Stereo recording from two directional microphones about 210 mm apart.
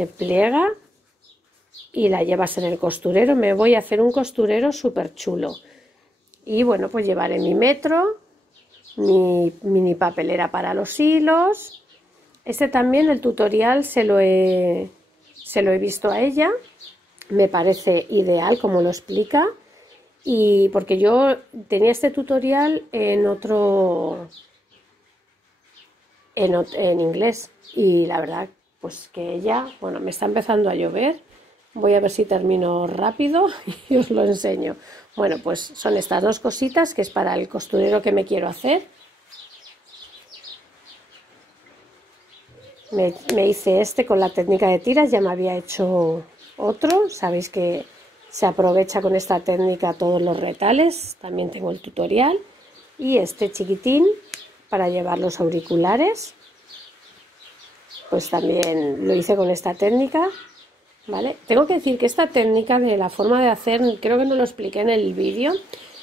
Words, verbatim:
Se pliega y la llevas en el costurero. Me voy a hacer un costurero súper chulo. Y bueno, pues llevaré mi metro, mi mini papelera para los hilos. Este también, el tutorial, se lo he, se lo he visto a ella. Me parece ideal como lo explica. Y porque yo tenía este tutorial en otro, en, en inglés. Y la verdad, pues que ella, bueno, me está empezando a llover. Voy a ver si termino rápido y os lo enseño. Bueno, pues son estas dos cositas que es para el costurero que me quiero hacer. Me, me hice este con la técnica de tiras, ya me había hecho otro. Sabéis que se aprovecha con esta técnica todos los retales. También tengo el tutorial. Y este chiquitín para llevar los auriculares. Pues también lo hice con esta técnica. ¿Vale? Tengo que decir que esta técnica de la forma de hacer, creo que no lo expliqué en el vídeo,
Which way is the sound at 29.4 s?
20° right (ahead or behind).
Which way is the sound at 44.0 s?
15° right (ahead or behind).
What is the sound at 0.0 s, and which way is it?
A woman's voice, 5° right (ahead or behind).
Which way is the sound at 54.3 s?
Centre (ahead or behind).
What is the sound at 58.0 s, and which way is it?
A woman's voice, 15° right (ahead or behind).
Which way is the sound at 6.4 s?
10° right (ahead or behind).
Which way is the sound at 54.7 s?
15° right (ahead or behind).